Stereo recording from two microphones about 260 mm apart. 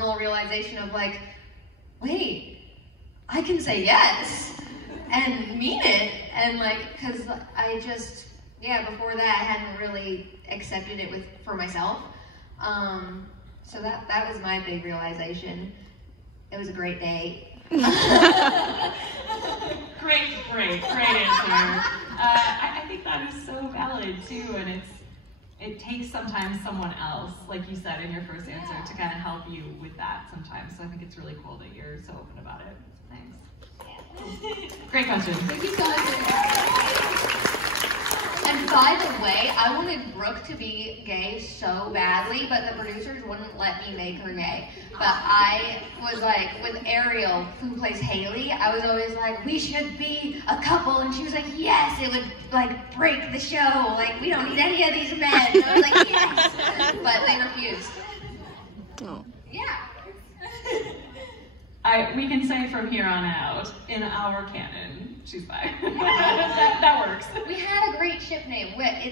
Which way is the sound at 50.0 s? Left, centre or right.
Left.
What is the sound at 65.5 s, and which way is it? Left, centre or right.
A woman's voice, left.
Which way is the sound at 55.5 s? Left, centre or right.
Centre.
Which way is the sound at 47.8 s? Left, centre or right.
Left.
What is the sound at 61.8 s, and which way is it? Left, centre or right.
A woman's voice, left.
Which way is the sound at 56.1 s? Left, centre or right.
Right.